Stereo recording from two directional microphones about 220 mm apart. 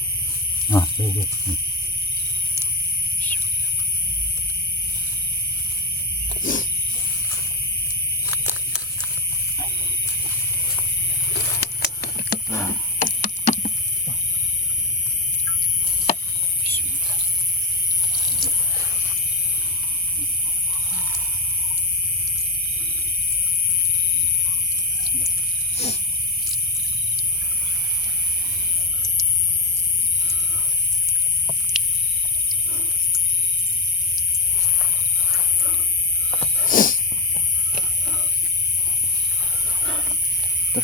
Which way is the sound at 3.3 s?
5° left (ahead or behind).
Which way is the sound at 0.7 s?
10° left (ahead or behind).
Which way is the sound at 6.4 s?
35° left (ahead or behind).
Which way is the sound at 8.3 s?
10° right (ahead or behind).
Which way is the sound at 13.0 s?
35° left (ahead or behind).